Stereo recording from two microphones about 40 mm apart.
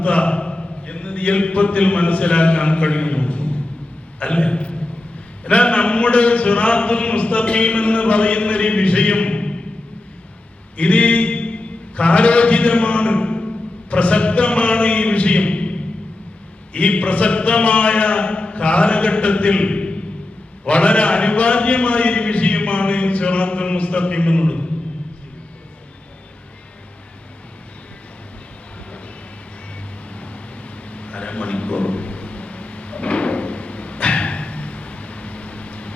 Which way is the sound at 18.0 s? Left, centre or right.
Left.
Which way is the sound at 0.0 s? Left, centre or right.
Left.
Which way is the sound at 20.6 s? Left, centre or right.
Left.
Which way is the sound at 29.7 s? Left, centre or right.
Left.